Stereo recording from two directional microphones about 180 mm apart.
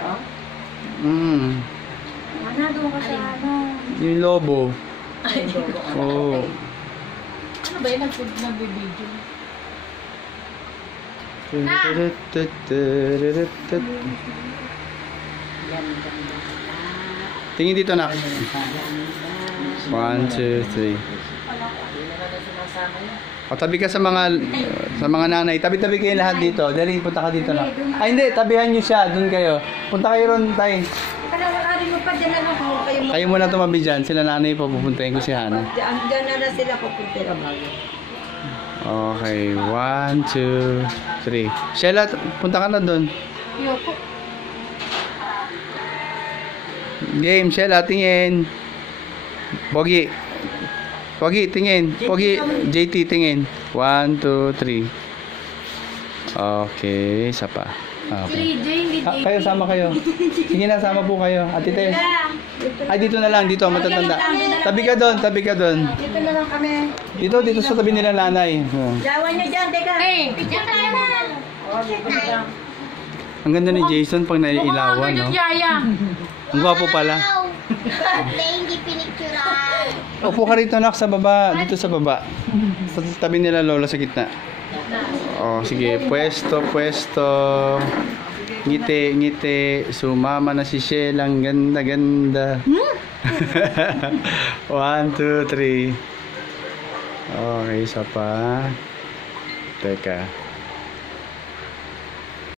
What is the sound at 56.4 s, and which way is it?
Speech, 5° left (ahead or behind).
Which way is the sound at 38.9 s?
Centre (ahead or behind).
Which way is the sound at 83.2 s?
5° left (ahead or behind).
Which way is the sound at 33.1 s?
5° left (ahead or behind).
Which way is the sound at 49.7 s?
10° left (ahead or behind).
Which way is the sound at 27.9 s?
5° right (ahead or behind).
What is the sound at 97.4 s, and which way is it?
Speech, 5° left (ahead or behind).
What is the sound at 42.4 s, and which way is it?
Speech, 15° left (ahead or behind).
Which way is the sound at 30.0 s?
25° left (ahead or behind).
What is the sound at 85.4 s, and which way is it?
Speech, centre (ahead or behind).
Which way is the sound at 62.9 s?
35° left (ahead or behind).